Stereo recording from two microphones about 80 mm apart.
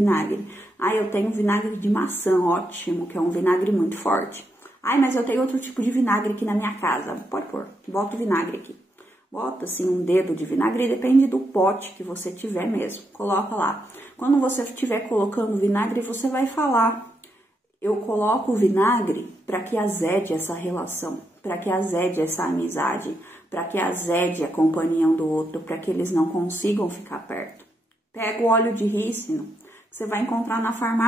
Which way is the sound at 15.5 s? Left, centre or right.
Left.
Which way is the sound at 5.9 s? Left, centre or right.
Left.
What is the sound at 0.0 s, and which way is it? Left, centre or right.
A woman's voice, left.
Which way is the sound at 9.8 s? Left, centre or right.
Left.